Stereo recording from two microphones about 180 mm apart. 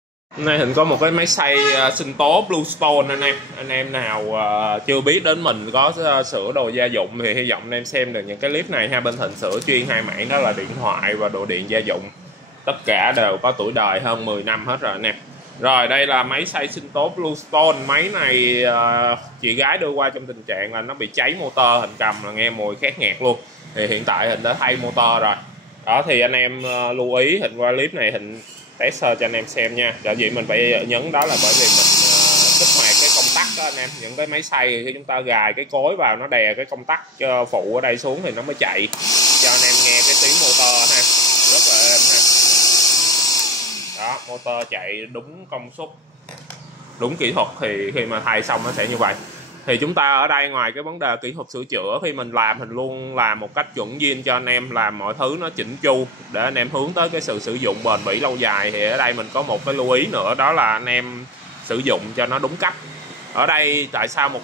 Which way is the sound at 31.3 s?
20° left (ahead or behind).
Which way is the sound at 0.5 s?
10° right (ahead or behind).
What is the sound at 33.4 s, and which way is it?
Speech, 20° right (ahead or behind).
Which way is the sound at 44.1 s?
15° right (ahead or behind).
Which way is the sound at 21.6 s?
15° right (ahead or behind).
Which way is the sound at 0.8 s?
20° right (ahead or behind).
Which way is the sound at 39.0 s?
20° left (ahead or behind).